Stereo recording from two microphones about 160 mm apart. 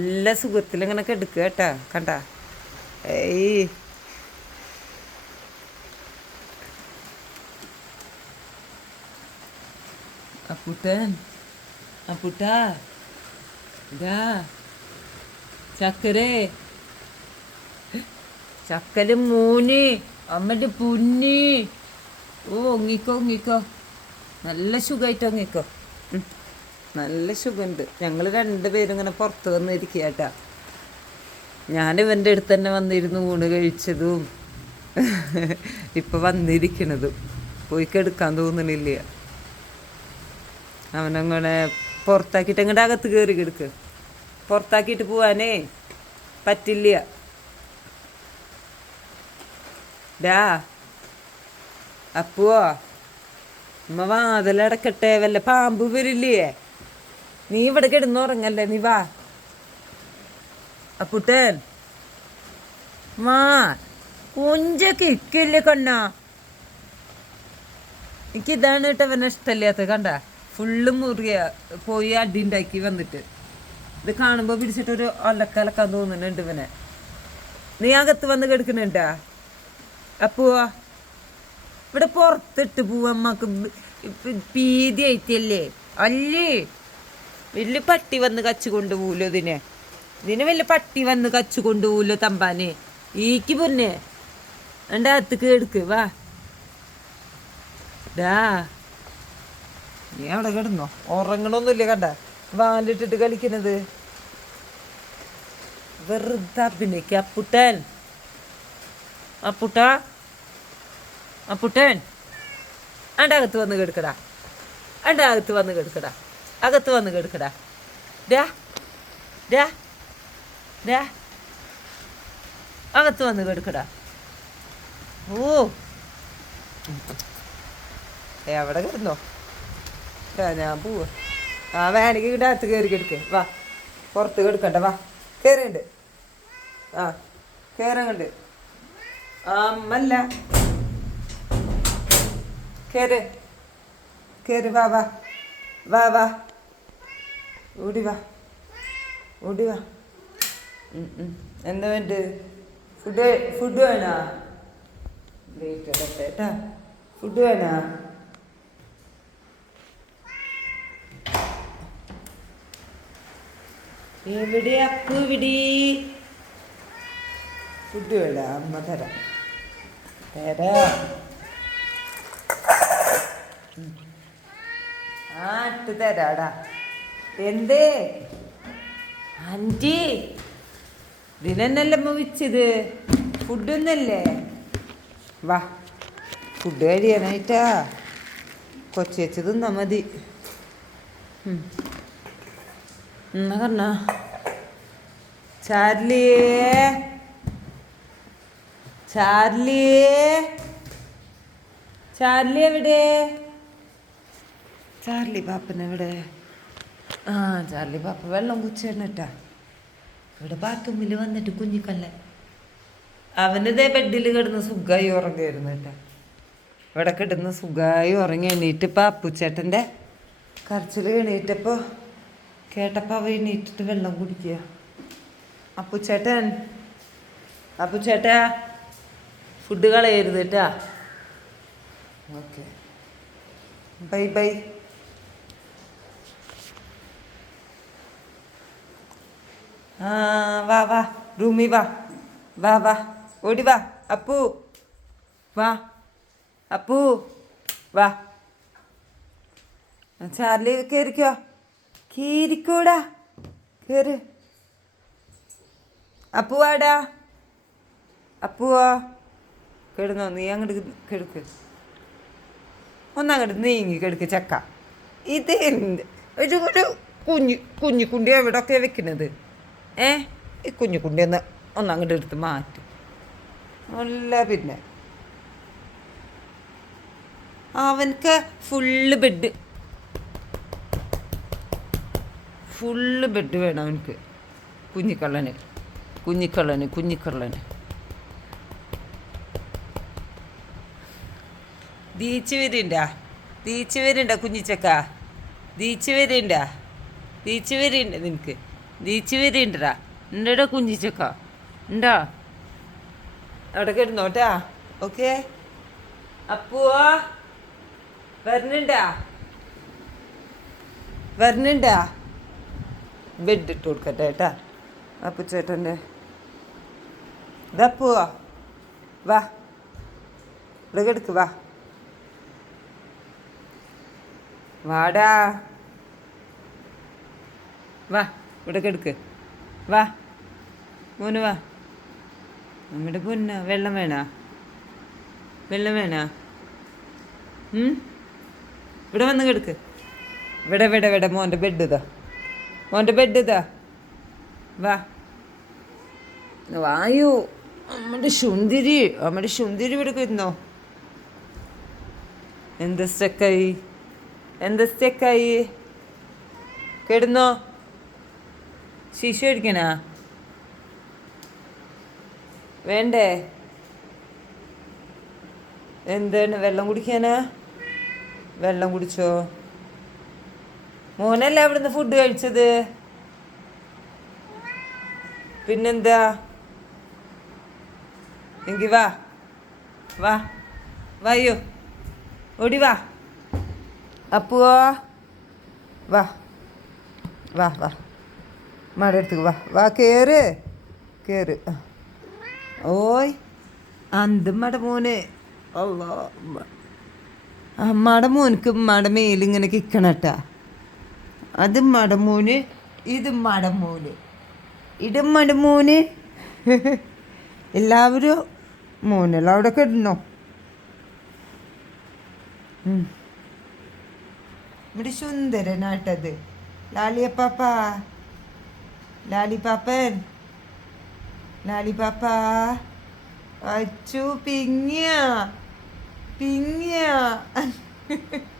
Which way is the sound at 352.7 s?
10° left (ahead or behind).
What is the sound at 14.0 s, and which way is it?
Speech, 40° left (ahead or behind).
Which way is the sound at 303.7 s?
10° right (ahead or behind).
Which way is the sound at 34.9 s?
Centre (ahead or behind).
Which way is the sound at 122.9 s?
Centre (ahead or behind).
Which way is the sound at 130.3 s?
Centre (ahead or behind).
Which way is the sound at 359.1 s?
10° right (ahead or behind).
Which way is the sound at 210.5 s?
10° right (ahead or behind).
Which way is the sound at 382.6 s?
10° left (ahead or behind).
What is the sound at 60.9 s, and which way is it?
Speech, 15° right (ahead or behind).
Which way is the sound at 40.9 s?
Centre (ahead or behind).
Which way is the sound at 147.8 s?
15° right (ahead or behind).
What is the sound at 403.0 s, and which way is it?
Speech, 20° left (ahead or behind).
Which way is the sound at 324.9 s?
10° right (ahead or behind).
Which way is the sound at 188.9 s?
Centre (ahead or behind).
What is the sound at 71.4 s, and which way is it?
Speech, 5° right (ahead or behind).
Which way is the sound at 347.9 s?
30° right (ahead or behind).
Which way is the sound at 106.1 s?
10° right (ahead or behind).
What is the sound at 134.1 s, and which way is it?
Speech, 10° right (ahead or behind).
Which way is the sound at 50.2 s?
10° left (ahead or behind).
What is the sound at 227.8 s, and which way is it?
A woman's voice, 25° right (ahead or behind).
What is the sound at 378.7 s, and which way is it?
A man's voice, centre (ahead or behind).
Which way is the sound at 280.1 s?
25° right (ahead or behind).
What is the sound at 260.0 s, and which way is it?
Mantra, 5° right (ahead or behind).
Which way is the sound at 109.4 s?
5° right (ahead or behind).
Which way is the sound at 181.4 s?
Centre (ahead or behind).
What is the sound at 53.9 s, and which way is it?
Speech, centre (ahead or behind).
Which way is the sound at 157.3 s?
15° right (ahead or behind).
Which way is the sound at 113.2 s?
5° right (ahead or behind).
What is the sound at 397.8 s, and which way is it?
Speech, 20° left (ahead or behind).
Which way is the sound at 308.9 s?
10° left (ahead or behind).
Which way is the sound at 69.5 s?
Centre (ahead or behind).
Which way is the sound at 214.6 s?
10° right (ahead or behind).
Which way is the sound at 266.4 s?
20° right (ahead or behind).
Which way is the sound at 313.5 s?
40° right (ahead or behind).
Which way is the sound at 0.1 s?
10° left (ahead or behind).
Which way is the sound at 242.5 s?
5° right (ahead or behind).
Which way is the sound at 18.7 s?
15° left (ahead or behind).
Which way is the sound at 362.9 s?
5° right (ahead or behind).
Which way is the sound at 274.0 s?
10° left (ahead or behind).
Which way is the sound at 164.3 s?
30° right (ahead or behind).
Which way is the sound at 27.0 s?
25° left (ahead or behind).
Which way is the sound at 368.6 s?
5° right (ahead or behind).